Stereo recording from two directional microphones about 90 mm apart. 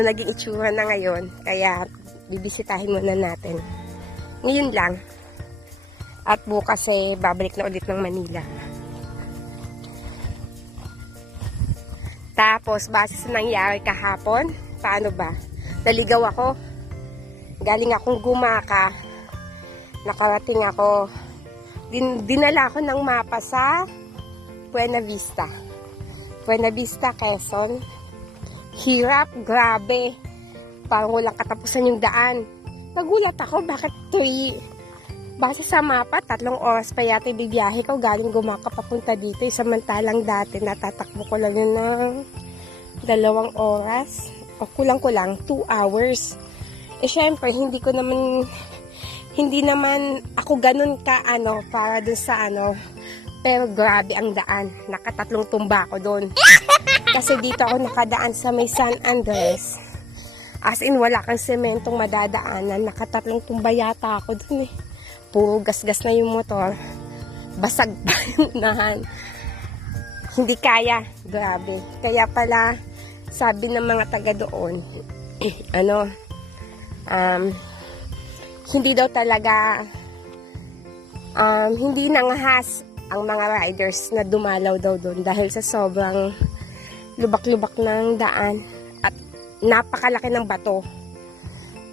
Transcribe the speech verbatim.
Naging itsura na ngayon, kaya bibisitahin muna natin. Ngayon lang. At bukas eh, babalik na ulit ng Manila. Tapos, base sa nangyari kahapon, paano ba? Naligaw ako. Galing akong Gumaka. Nakarating ako. Din, dinala ako ng mapa sa Buena Vista. Buena Vista, Quezon. Hirap, grabe. Parang walang katapusan yung daan. Nagulat ako, bakit three? Base sa mapa, tatlong oras pa yata bibiyahe ko galing Gumaka papunta dito. Samantalang dati, natatakbo ko lang yun ng dalawang oras. O kulang-kulang, two hours. Eh, syempre, hindi ko naman, hindi naman ako ganun ka, ano, para dun sa, ano, pero grabe ang daan. Nakatatlong tumba ako doon. Kasi dito ako nakadaan sa may San Andres. As in, wala kang sementong madadaanan. Nakatatlong tumba yata ako doon eh. Puro gas-gas na yung motor. Basag pa yung unahan. Hindi kaya. Grabe. Kaya pala, sabi ng mga taga doon, ano, um, hindi daw talaga, um, hindi nangahas ang mga riders na dumalaw daw doon dahil sa sobrang lubak-lubak ng daan at napakalaki ng bato.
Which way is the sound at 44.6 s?
65° left (ahead or behind).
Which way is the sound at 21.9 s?
25° left (ahead or behind).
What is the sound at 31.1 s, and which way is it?
Speech, 50° left (ahead or behind).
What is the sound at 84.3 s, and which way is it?
Speech, 85° left.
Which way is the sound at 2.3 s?
55° left (ahead or behind).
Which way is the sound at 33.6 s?
60° left (ahead or behind).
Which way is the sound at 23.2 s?
25° left (ahead or behind).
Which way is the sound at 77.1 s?
40° left (ahead or behind).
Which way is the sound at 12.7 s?
35° left (ahead or behind).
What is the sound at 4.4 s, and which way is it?
Speech, 60° left (ahead or behind).